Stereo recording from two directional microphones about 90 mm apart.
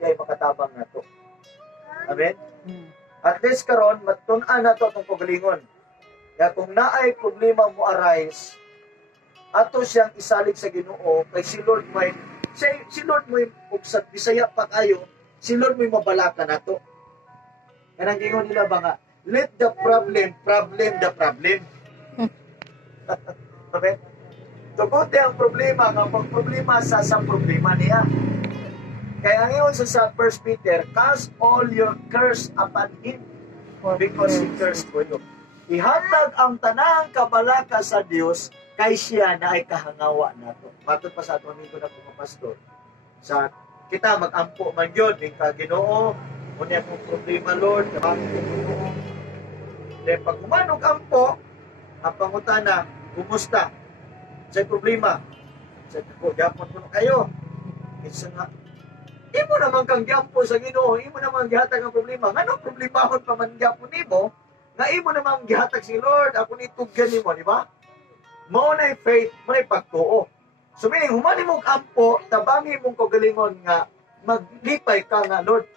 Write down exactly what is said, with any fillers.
kay makatabang na to. Amen? Hmm. At least karon matun-an na to itong pagalingon. Kaya kung naay problema mo arise, ato siyang isalig sa Ginoo, kay si Lord mo, si, si Lord mo ubsat, Bisaya pa kayo, si Lord mo mabalaka na to. Kaya nang gingon nila ba nga, let the problem, problem the problem. Amen? Tugote ang problema, nga pag problema sa sa problema niya. Kaya ngayon sa, sa First Peter, cast all your curse upon Him because He cares for you. Ihatag ang tanang kabalaka sa Dios kay siya na ay kahangawa nato. Matod pa sa ato amigo na mga pastor, sa kita mag-ampo man yun, yung Ginoo, kung yan kong problema, Lord, kapag Ginoo. Then pag umanog ampo, ang pangutana, kumusta? Sa problema. Sa ko, gapon ko na kayo. Isa nga, imo naman kang gyampo sa Ginoo, imo naman gihatag ang problema. Ngano problemahon pa man gyapon nimo? Nga imo naman gihatag si Lord, ako ni tugyan nimo, di ba? Mao nay faith, mo nay pagtuo. So meaning humani mong ampo, tabangi mong kagalingon nga maglipay ka nga, Lord,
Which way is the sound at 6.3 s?
35° left (ahead or behind).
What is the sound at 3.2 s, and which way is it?
Speech, 35° left (ahead or behind).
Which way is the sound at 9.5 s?
35° left (ahead or behind).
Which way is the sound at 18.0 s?
35° left (ahead or behind).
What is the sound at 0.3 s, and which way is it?
Radio, 40° left (ahead or behind).